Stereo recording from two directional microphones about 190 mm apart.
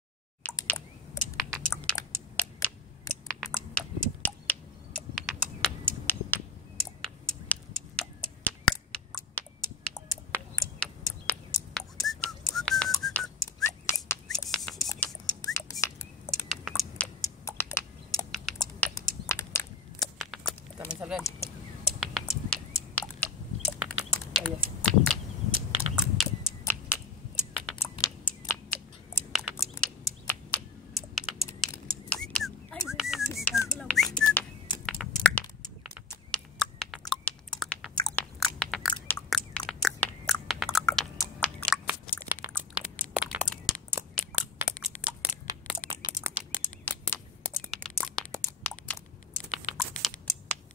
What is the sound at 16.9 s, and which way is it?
Computer keyboard, 5° left (ahead or behind).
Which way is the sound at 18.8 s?
15° left (ahead or behind).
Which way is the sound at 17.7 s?
15° left (ahead or behind).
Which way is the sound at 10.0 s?
5° right (ahead or behind).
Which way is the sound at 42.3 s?
10° right (ahead or behind).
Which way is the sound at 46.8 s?
10° left (ahead or behind).